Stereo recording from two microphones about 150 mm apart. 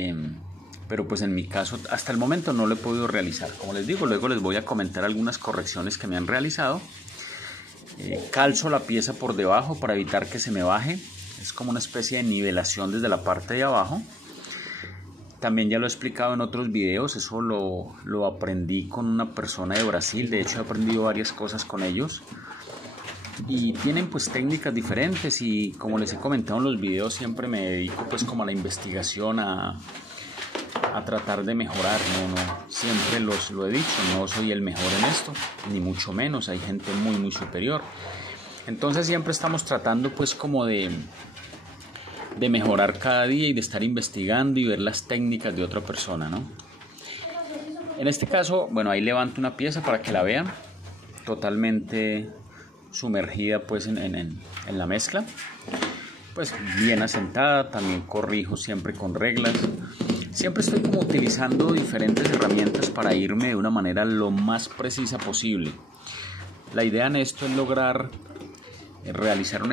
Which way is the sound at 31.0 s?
25° right (ahead or behind).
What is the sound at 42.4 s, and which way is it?
Speech, 35° right (ahead or behind).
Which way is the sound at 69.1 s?
30° right (ahead or behind).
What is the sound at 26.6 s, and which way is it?
Speech, 35° right (ahead or behind).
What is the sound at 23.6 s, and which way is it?
Speech, 25° right (ahead or behind).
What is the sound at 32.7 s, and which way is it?
Speech, 25° right (ahead or behind).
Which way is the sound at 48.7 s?
5° left (ahead or behind).